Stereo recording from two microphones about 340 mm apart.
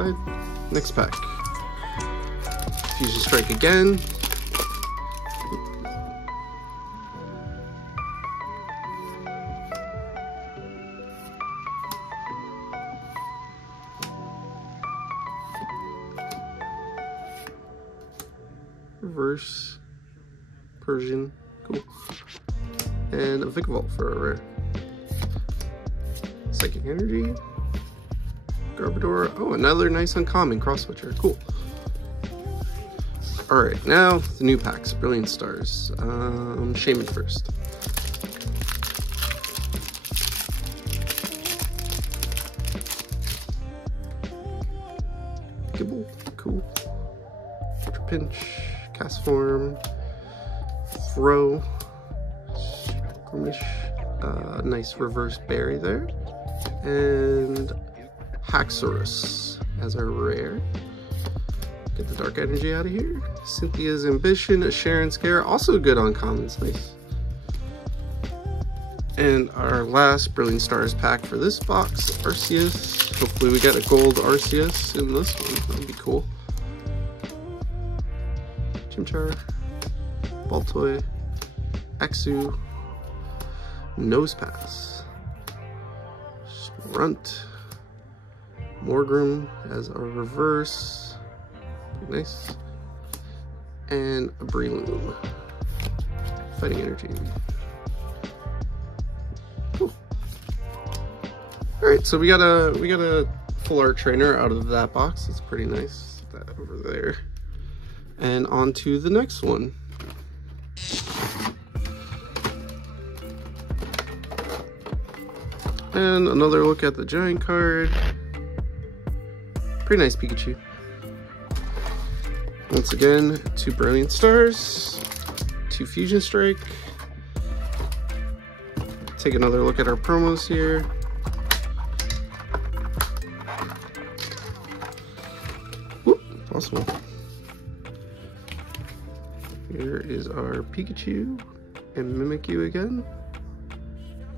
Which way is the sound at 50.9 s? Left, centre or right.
Centre.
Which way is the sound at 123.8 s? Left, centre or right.
Centre.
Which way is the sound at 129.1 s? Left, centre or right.
Centre.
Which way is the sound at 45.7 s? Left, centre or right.
Centre.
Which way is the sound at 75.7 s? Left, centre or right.
Centre.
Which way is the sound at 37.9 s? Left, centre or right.
Centre.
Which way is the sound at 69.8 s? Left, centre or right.
Centre.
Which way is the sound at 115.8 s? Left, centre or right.
Centre.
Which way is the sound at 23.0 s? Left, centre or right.
Centre.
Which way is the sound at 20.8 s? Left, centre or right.
Centre.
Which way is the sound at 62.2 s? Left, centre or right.
Centre.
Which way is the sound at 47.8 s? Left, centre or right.
Centre.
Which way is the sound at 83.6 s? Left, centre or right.
Centre.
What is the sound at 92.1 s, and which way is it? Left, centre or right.
Speech, centre.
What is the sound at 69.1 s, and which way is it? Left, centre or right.
Speech, right.